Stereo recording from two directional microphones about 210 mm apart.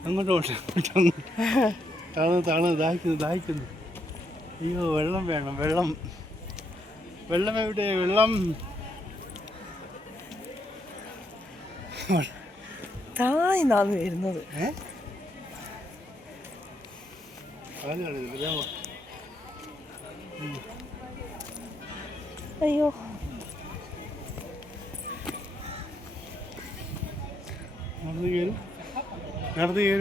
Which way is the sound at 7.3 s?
20° right (ahead or behind).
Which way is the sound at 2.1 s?
45° right (ahead or behind).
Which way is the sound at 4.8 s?
25° right (ahead or behind).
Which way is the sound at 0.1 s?
25° right (ahead or behind).